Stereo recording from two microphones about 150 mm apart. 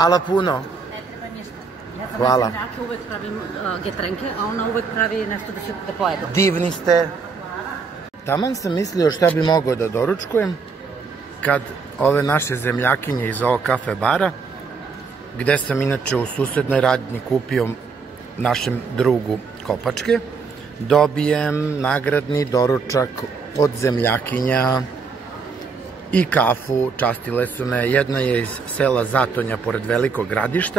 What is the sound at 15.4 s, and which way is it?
Speech, 10° left (ahead or behind).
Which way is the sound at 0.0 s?
25° left (ahead or behind).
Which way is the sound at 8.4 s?
25° left (ahead or behind).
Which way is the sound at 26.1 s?
10° left (ahead or behind).